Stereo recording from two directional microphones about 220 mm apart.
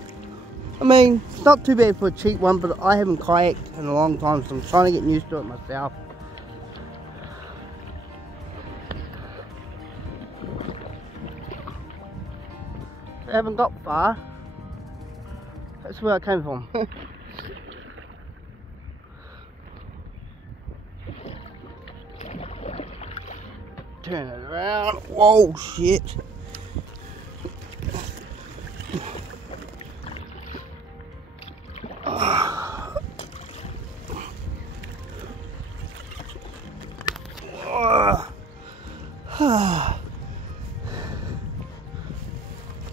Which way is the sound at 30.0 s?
25° left (ahead or behind).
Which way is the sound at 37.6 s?
30° right (ahead or behind).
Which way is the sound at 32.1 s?
25° right (ahead or behind).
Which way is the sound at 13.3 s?
15° right (ahead or behind).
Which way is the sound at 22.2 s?
30° left (ahead or behind).